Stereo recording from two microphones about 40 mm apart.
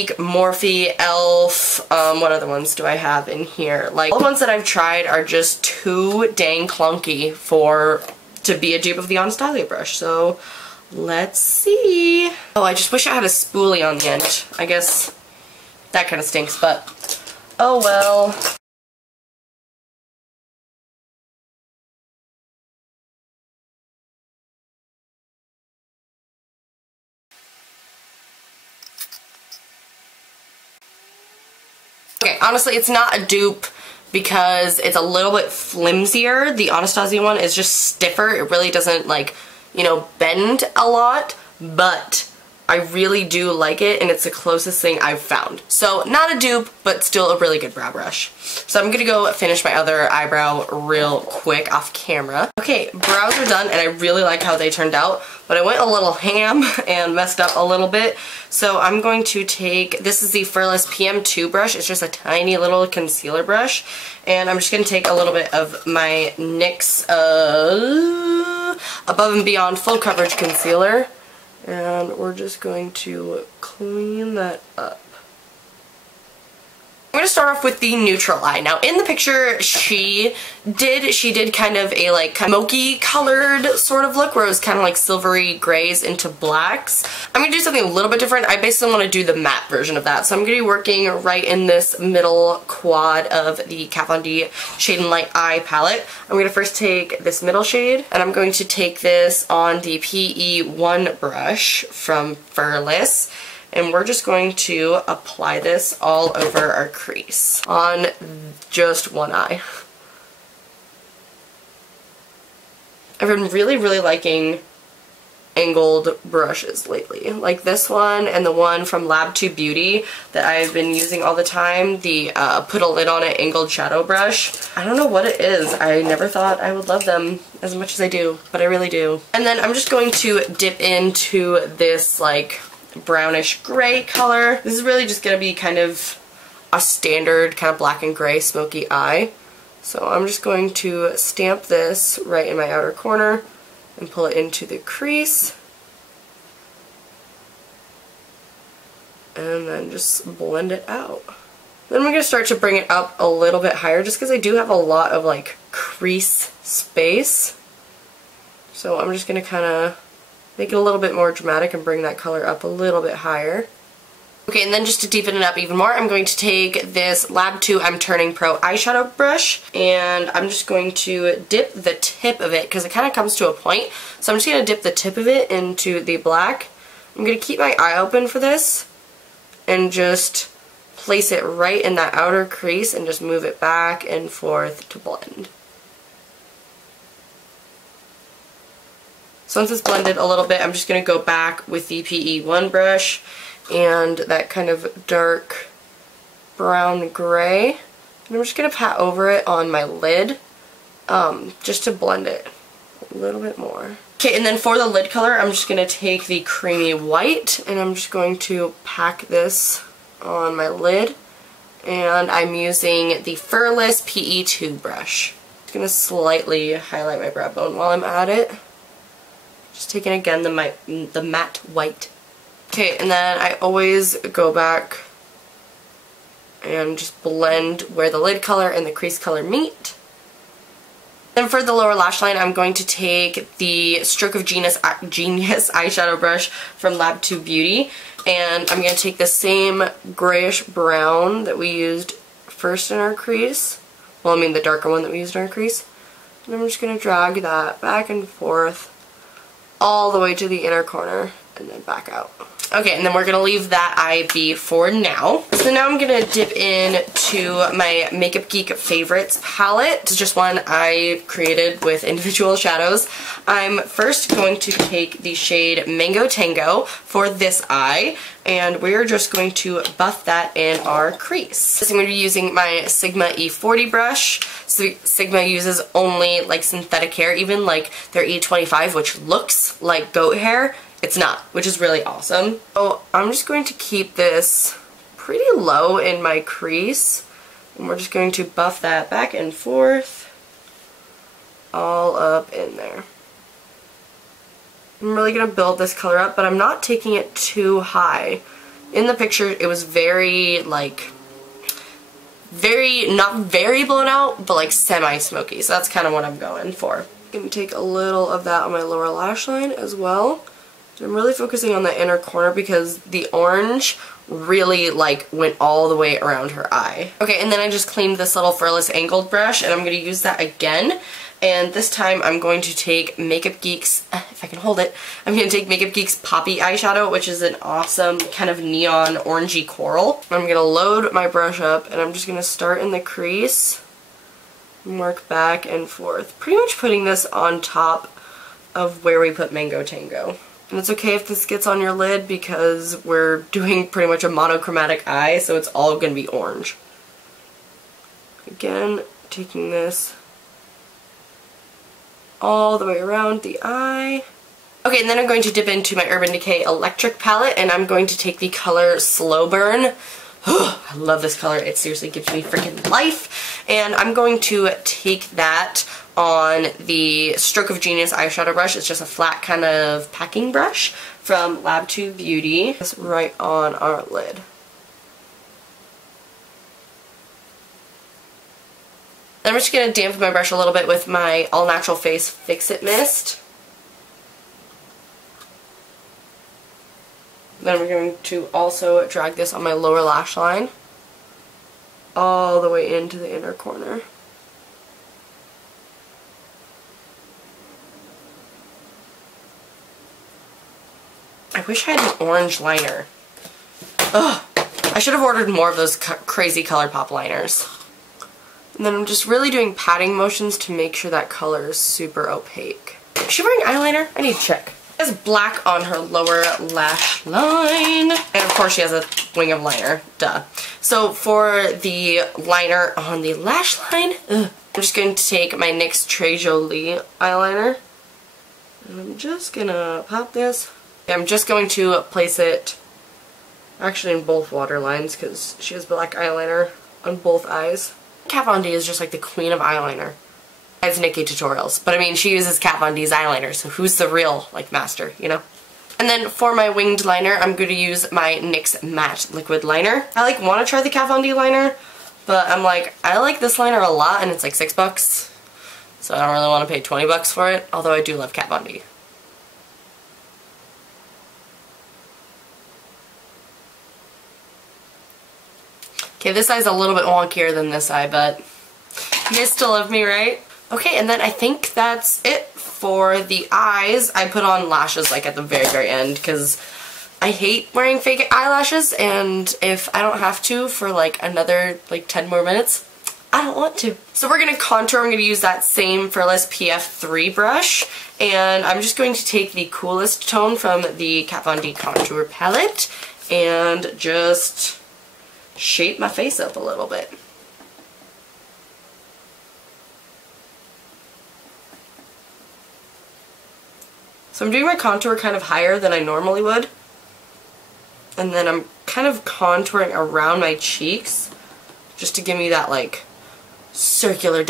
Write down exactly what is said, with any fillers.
Morphe, e l f, um, what other ones do I have in here? Like, all the ones that I've tried are just too dang clunky for, to be a dupe of the Anastasia brush, so let's see. Oh, I just wish I had a spoolie on the end. I guess that kind of stinks, but oh well. Okay, honestly, it's not a dupe because it's a little bit flimsier. The Anastasia one is just stiffer. It really doesn't, like, you know, bend a lot, but I really do like it, and it's the closest thing I've found. So, not a dupe, but still a really good brow brush. So I'm gonna go finish my other eyebrow real quick off camera. Okay, brows are done, and I really like how they turned out, but I went a little ham and messed up a little bit. So I'm going to take, this is the Furless P M two brush. It's just a tiny little concealer brush, and I'm just gonna take a little bit of my N Y X uh, Above and Beyond Full Coverage Concealer, and we're just going to clean that up. I'm going to start off with the neutral eye. Now, in the picture, she did, she did kind of a, like, smoky colored sort of look, where it was kind of like silvery grays into blacks. I'm going to do something a little bit different. I basically want to do the matte version of that. So I'm going to be working right in this middle quad of the Kat Von D Shade and Light Eye palette. I'm going to first take this middle shade, and I'm going to take this on the P E one brush from Furless. And we're just going to apply this all over our crease on just one eye. I've been really, really liking angled brushes lately. Like this one and the one from Lab two Beauty that I've been using all the time, the uh, Put a Lid on It angled shadow brush. I don't know what it is. I never thought I would love them as much as I do, but I really do. And then I'm just going to dip into this, like, brownish gray color. This is really just going to be kind of a standard kind of black and gray smoky eye. So I'm just going to stamp this right in my outer corner and pull it into the crease. And then just blend it out. Then I'm going to start to bring it up a little bit higher just because I do have a lot of, like, crease space. So I'm just going to kind of make it a little bit more dramatic and bring that color up a little bit higher. Okay, and then just to deepen it up even more, I'm going to take this Lab two I'm Turning Pro eyeshadow brush, and I'm just going to dip the tip of it, because it kind of comes to a point, so I'm just going to dip the tip of it into the black. I'm going to keep my eye open for this, and just place it right in that outer crease, and just move it back and forth to blend. So once it's blended a little bit, I'm just going to go back with the P E one brush and that kind of dark brown gray. And I'm just going to pat over it on my lid um, just to blend it a little bit more. Okay, and then for the lid color, I'm just going to take the Creamy White, and I'm just going to pack this on my lid. And I'm using the Furless P E two brush. I'm just going to slightly highlight my brow bone while I'm at it. Just taking again the, my, the matte white. Okay, and then I always go back and just blend where the lid color and the crease color meet. Then for the lower lash line, I'm going to take the Stroke of Genius, Genius eyeshadow brush from Lab two Beauty, and I'm going to take the same grayish brown that we used first in our crease. Well, I mean the darker one that we used in our crease. And I'm just going to drag that back and forth all the way to the inner corner and then back out. Okay, and then we're going to leave that eye be for now. So now I'm going to dip into my Makeup Geek Favorites palette. This is just one I created with individual shadows. I'm first going to take the shade Mango Tango for this eye, and we're just going to buff that in our crease. So I'm going to be using my Sigma E forty brush. So Sigma uses only like synthetic hair, even like their E twenty-five, which looks like goat hair. It's not, which is really awesome. So I'm just going to keep this pretty low in my crease. And we're just going to buff that back and forth all up in there. I'm really going to build this color up, but I'm not taking it too high. In the picture, it was very, like, very, not very blown out, but like semi-smoky. So that's kind of what I'm going for. I'm going to take a little of that on my lower lash line as well. I'm really focusing on the inner corner because the orange really like went all the way around her eye. Okay, and then I just cleaned this little Furless angled brush, and I'm going to use that again. And this time I'm going to take Makeup Geek's, if I can hold it, I'm going to take Makeup Geek's Poppy eyeshadow, which is an awesome kind of neon orangey coral. I'm going to load my brush up, and I'm just going to start in the crease and work back and forth. Pretty much putting this on top of where we put Mango Tango. And it's okay if this gets on your lid because we're doing pretty much a monochromatic eye, so it's all going to be orange. Again, taking this all the way around the eye. Okay, and then I'm going to dip into my Urban Decay Electric palette, and I'm going to take the color Slow Burn. Oh, I love this color. It seriously gives me freaking life. And I'm going to take that on the Stroke of Genius eyeshadow brush. It's just a flat kind of packing brush from Lab two Beauty. It's right on our lid. I'm just going to dampen my brush a little bit with my All Natural Face Fix-It Mist. Then we're going to also drag this on my lower lash line all the way into the inner corner. I wish I had an orange liner. Ugh, I should have ordered more of those crazy ColourPop liners. And then I'm just really doing patting motions to make sure that color is super opaque. Is she wearing eyeliner? I need to check. She has black on her lower lash line. And of course she has a wing of liner. Duh. So for the liner on the lash line, ugh, I'm just going to take my NYX Très Jolie eyeliner. And I'm just gonna pop this. I'm just going to place it actually in both waterlines because she has black eyeliner on both eyes. Kat Von D is just like the queen of eyeliner. As Nikki Tutorials, but I mean she uses Kat Von D's eyeliner, so who's the real like master, you know? And then for my winged liner, I'm going to use my NYX Matte Liquid Liner. I like want to try the Kat Von D liner, but I'm like I like this liner a lot, and it's like six bucks, so I don't really want to pay twenty bucks for it. Although I do love Kat Von D. Okay, this eye's a little bit wonkier than this eye, but you guys still love me, right? Okay, and then I think that's it for the eyes. I put on lashes like at the very, very end because I hate wearing fake eyelashes, and if I don't have to for like another like ten more minutes, I don't want to. So we're going to contour. I'm going to use that same Furless P F three brush, and I'm just going to take the coolest tone from the Kat Von D contour palette and just shape my face up a little bit. So I'm doing my contour kind of higher than I normally would, and then I'm kind of contouring around my cheeks just to give me that like circular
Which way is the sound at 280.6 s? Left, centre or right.
Centre.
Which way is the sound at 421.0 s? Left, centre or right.
Centre.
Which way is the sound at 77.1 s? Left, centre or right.
Centre.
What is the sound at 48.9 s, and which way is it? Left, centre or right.
Speech, centre.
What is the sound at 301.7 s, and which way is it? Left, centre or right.
Tick, centre.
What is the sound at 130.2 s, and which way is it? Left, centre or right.
Speech, centre.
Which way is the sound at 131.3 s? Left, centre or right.
Left.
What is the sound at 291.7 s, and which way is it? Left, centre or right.
Speech, centre.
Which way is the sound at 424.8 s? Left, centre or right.
Centre.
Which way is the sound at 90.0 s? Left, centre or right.
Centre.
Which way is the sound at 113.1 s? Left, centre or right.
Centre.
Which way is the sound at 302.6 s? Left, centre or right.
Centre.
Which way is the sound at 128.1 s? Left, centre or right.
Centre.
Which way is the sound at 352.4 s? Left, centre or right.
Centre.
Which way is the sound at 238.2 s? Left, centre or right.
Centre.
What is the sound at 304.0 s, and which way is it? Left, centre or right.
Speech, centre.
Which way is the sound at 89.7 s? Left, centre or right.
Centre.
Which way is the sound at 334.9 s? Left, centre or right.
Centre.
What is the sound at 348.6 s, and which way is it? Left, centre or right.
Speech, centre.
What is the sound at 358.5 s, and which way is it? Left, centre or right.
Speech, centre.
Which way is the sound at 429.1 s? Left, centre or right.
Centre.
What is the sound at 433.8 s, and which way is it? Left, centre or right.
Speech, centre.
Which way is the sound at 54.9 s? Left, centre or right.
Centre.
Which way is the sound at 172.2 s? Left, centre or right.
Centre.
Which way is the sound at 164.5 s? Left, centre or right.
Centre.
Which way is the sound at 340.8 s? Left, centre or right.
Centre.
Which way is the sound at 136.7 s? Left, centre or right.
Centre.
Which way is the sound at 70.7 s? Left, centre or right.
Centre.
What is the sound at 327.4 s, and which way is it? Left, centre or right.
Speech, centre.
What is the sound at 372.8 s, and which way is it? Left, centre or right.
Speech, centre.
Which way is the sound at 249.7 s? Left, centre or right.
Centre.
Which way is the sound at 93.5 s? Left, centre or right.
Centre.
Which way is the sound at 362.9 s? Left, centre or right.
Centre.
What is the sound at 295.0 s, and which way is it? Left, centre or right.
Speech, centre.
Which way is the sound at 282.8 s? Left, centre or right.
Centre.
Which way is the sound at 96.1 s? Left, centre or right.
Centre.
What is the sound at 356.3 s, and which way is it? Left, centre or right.
Speech, centre.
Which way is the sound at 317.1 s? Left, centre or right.
Centre.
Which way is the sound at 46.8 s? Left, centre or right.
Centre.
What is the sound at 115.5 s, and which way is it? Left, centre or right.
Speech, centre.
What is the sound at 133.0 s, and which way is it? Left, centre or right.
Speech, centre.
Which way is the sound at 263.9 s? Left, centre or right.
Centre.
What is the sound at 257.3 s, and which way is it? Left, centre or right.
A woman's voice, centre.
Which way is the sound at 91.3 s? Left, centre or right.
Left.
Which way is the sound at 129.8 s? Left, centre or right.
Centre.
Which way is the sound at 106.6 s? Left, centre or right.
Centre.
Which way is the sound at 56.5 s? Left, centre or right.
Centre.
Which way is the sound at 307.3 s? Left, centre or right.
Centre.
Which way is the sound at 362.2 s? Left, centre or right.
Right.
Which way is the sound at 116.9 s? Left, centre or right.
Centre.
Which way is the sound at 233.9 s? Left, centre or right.
Centre.